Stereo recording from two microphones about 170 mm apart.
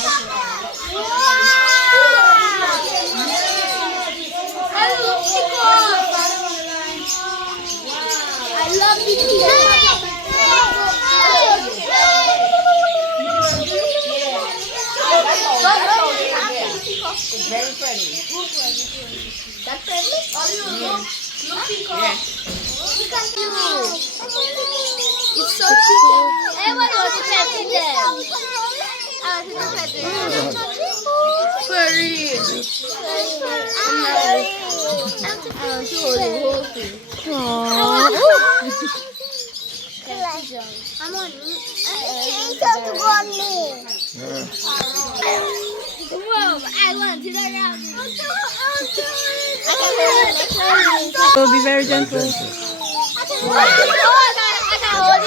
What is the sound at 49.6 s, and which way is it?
Speech, 35° left (ahead or behind).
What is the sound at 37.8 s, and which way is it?
Dog, 15° right (ahead or behind).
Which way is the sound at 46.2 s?
55° left (ahead or behind).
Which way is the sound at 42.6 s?
5° right (ahead or behind).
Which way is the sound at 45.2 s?
35° left (ahead or behind).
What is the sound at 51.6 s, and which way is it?
Speech, 10° left (ahead or behind).